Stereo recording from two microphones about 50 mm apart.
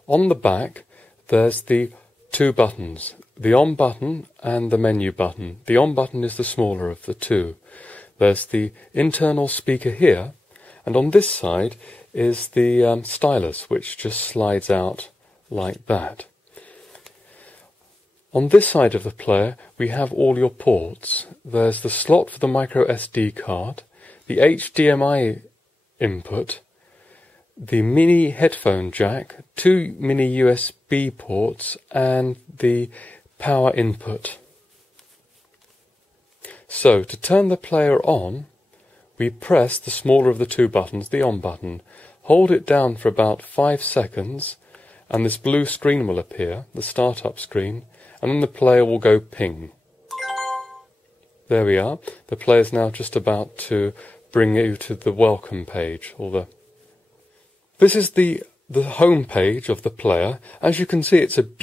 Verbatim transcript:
On the back there's the two buttons, the on button and the menu button. The on button is the smaller of the two. There's the internal speaker here, and on this side is the um, stylus, which just slides out like that. On this side of the player we have all your ports. There's the slot for the micro S D card, the H D M I input, the mini headphone jack, two mini U S B ports, and the power input. So to turn the player on, we press the smaller of the two buttons, the on button, hold it down for about five seconds, and this blue screen will appear, the startup screen, and then the player will go ping. There we are. The player's now just about to bring you to the welcome page, or the This is the, the home page of the player. As you can see, it's a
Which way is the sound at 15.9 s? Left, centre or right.
Left.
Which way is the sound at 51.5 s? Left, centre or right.
Left.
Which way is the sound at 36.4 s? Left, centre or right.
Left.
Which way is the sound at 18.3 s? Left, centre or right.
Left.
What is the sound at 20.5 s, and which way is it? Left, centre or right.
Speech, left.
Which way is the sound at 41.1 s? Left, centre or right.
Left.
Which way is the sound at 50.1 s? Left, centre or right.
Centre.